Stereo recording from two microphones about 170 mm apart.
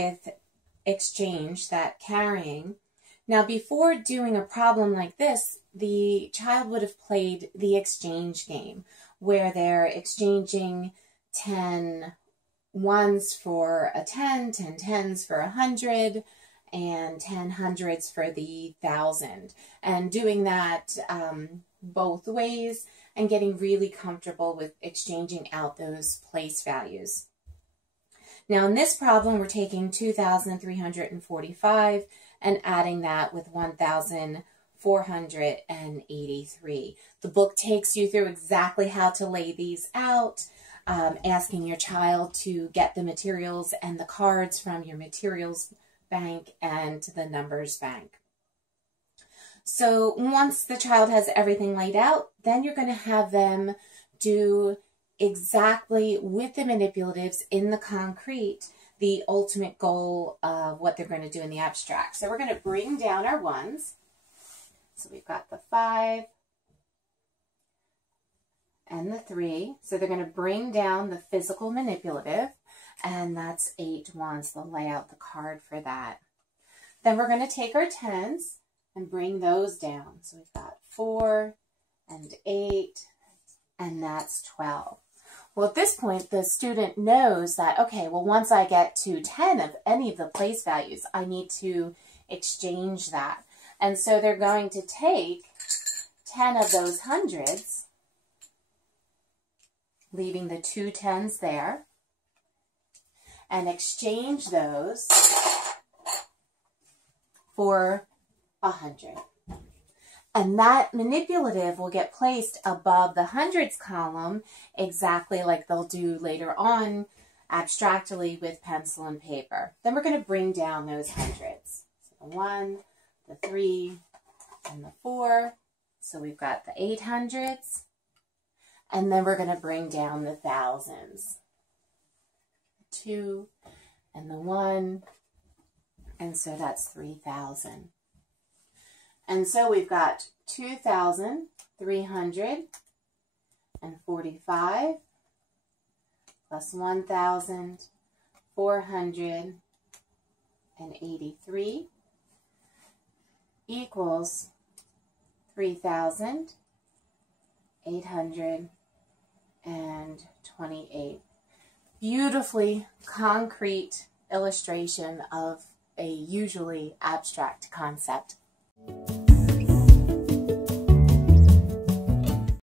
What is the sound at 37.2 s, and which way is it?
Speech, 40° right (ahead or behind).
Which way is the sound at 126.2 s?
5° right (ahead or behind).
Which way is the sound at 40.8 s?
40° right (ahead or behind).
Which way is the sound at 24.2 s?
45° right (ahead or behind).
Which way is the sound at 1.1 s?
45° right (ahead or behind).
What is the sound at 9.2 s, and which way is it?
A woman's voice, 50° right (ahead or behind).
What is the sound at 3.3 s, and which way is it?
A woman's voice, 45° right (ahead or behind).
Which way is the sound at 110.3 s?
20° right (ahead or behind).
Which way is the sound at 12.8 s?
50° right (ahead or behind).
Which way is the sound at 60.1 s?
50° right (ahead or behind).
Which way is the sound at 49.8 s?
45° right (ahead or behind).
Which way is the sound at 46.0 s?
50° right (ahead or behind).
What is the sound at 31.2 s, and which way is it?
A woman's voice, 40° right (ahead or behind).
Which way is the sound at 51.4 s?
45° right (ahead or behind).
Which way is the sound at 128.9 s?
20° right (ahead or behind).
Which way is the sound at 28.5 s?
45° right (ahead or behind).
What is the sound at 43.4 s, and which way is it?
A woman's voice, 45° right (ahead or behind).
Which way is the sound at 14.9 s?
45° right (ahead or behind).